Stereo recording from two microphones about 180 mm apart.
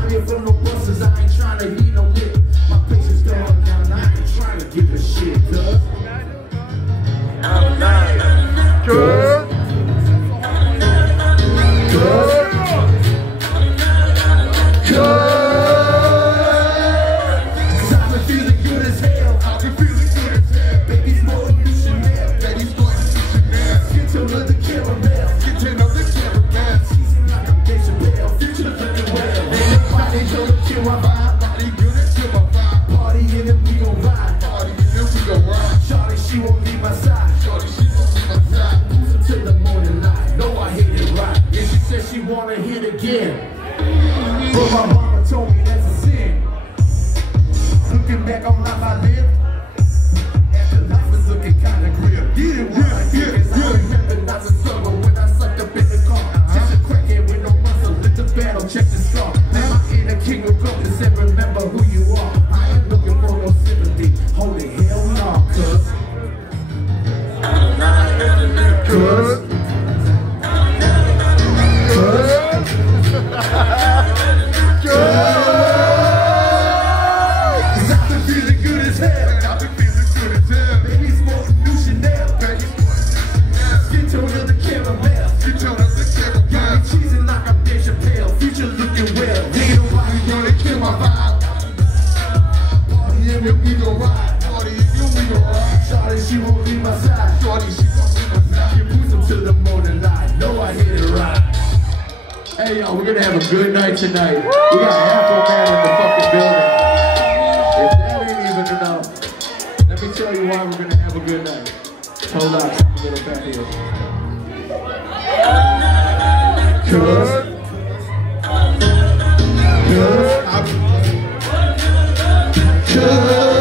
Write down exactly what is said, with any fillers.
From the buses, I ain't trying to heat no lick. My patience going down, I ain't trying to give a shit, cuz. I don't know, cuz. Cuz. Cuz I've been feeling good as hell. I've been feeling good as hell. Baby's more than Chanel. Daddy's more than Chanel. Get to another caramel. Get to another caramel. She's not a bitch of hell. Future looking well. They don't kill my vibe, body good and kill my vibe. Party in it, we gon' ride. Party in it, we gon' ride. Shawty, she won't leave my side. Shawty, she won't leave my side. Cruise until the morning light. No, I hit it right. Yeah, she said she wanna hit again. But my mama told me that's a sin. Looking back on life I lived, after life was looking kinda grim. Get it right, yeah, yeah. I remember not to struggle when I sucked up in the car. Just a crackhead with no muscle, lit the battle, check the scar. King of goodness and remember who you are. I ain't looking for no sympathy. Holy hell no, cuz. Cuz. Cuz. Cuz I've been feeling good as hell. I've been feeling good as hell. Baby's more than new Chanel. Skin tone of the caramel. Skin tone of the caramel. Got me cheesing like I'm Dave Chappelle. Future looking well. Kill my vibe. Party in it, we gon' ride. Party in it, we gon' ride. Shawty, she won't leave my side. Shawty, she won't leave my side. You boost them till the morning light. Know I hit it right. Hey y'all, we're gonna have a good night tonight. We got Afro Man in the fucking building. If that ain't even enough, let me tell you why we're gonna have a good night. Hold on, a little back here. Cuz. Cuz.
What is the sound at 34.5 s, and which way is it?
Music, 35° right (ahead or behind).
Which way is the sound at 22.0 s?
40° right (ahead or behind).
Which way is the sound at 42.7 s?
40° right (ahead or behind).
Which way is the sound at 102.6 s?
30° right (ahead or behind).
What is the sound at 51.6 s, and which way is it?
Music, 45° right (ahead or behind).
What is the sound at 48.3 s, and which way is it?
Music, 50° right (ahead or behind).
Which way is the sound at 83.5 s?
40° right (ahead or behind).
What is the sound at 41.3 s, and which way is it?
Music, 40° right (ahead or behind).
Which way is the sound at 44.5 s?
45° right (ahead or behind).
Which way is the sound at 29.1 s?
35° right (ahead or behind).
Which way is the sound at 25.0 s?
35° right (ahead or behind).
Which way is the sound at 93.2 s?
30° right (ahead or behind).